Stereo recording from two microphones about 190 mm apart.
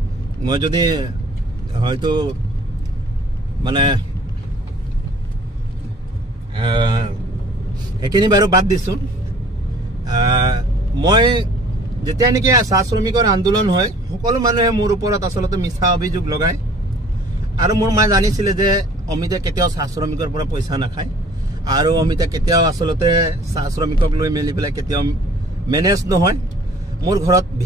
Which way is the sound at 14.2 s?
20° right (ahead or behind).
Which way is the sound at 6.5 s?
25° right (ahead or behind).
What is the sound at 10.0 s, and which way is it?
Speech, 20° right (ahead or behind).